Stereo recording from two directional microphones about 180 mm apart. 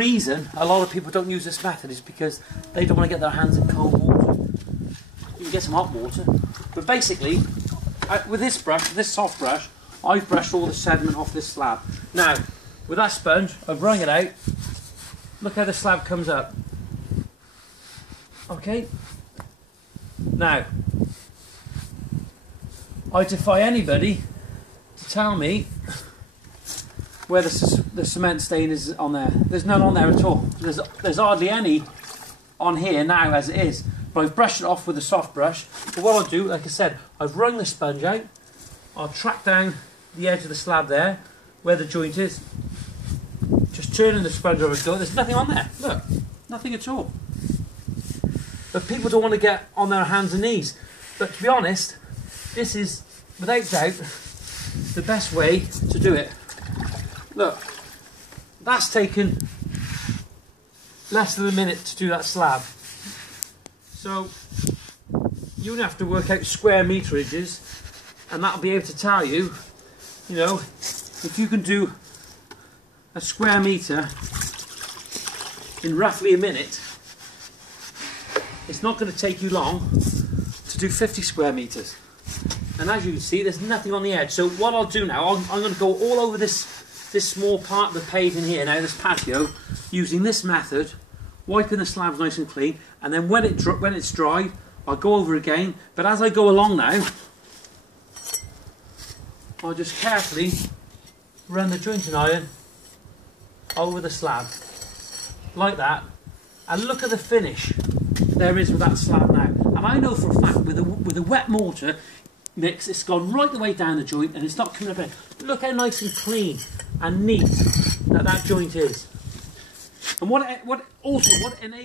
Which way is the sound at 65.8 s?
25° left (ahead or behind).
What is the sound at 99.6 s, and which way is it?
Speech, 10° left (ahead or behind).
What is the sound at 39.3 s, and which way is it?
Speech, 30° left (ahead or behind).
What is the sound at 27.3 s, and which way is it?
Speech, 10° left (ahead or behind).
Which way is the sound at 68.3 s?
20° left (ahead or behind).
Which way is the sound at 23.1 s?
30° left (ahead or behind).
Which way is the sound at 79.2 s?
25° left (ahead or behind).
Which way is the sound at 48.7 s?
20° left (ahead or behind).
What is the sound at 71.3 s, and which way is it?
Speech, 25° left (ahead or behind).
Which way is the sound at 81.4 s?
20° left (ahead or behind).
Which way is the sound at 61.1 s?
25° left (ahead or behind).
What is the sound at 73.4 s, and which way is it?
Speech, 20° left (ahead or behind).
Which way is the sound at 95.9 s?
40° left (ahead or behind).